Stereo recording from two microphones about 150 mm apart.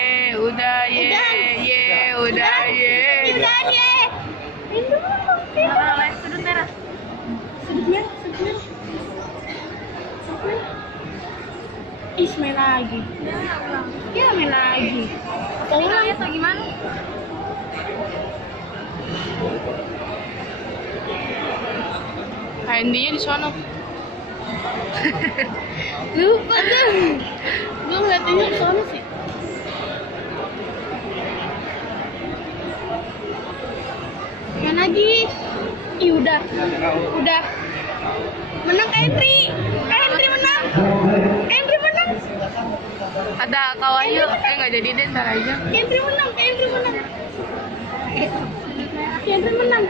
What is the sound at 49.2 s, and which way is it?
A woman's voice, 90° left.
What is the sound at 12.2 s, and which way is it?
Speech, 90° left.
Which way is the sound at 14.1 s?
90° left.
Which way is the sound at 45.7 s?
90° left.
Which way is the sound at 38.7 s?
90° left.